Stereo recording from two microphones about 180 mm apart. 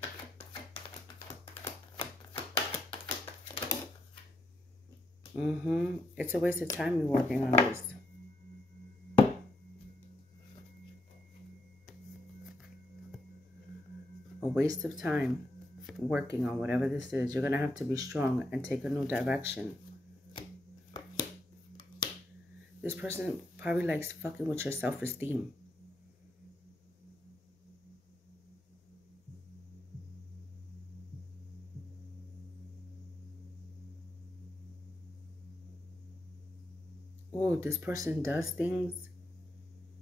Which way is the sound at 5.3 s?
5° right (ahead or behind).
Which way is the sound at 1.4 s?
35° left (ahead or behind).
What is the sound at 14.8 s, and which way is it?
Speech, 5° right (ahead or behind).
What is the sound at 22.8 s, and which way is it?
Speech, 15° right (ahead or behind).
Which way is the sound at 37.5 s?
15° right (ahead or behind).